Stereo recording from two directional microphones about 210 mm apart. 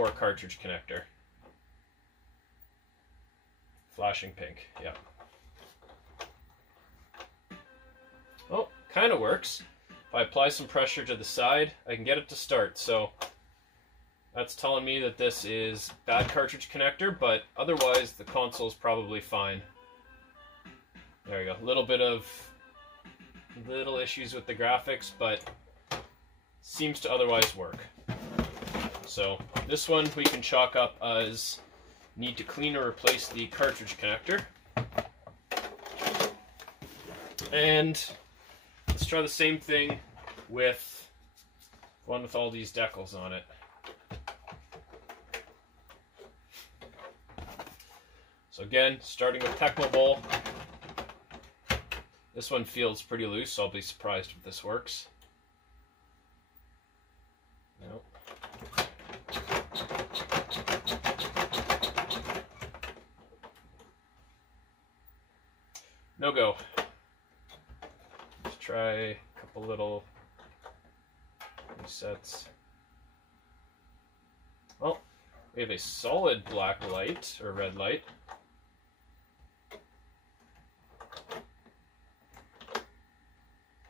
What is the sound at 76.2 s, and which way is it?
Speech, 25° left (ahead or behind).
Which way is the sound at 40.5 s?
30° left (ahead or behind).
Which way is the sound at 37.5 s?
30° left (ahead or behind).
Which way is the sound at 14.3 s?
25° left (ahead or behind).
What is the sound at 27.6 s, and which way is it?
Speech, 30° left (ahead or behind).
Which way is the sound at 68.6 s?
25° left (ahead or behind).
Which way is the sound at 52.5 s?
30° left (ahead or behind).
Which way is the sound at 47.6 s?
20° left (ahead or behind).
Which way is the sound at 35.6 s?
15° left (ahead or behind).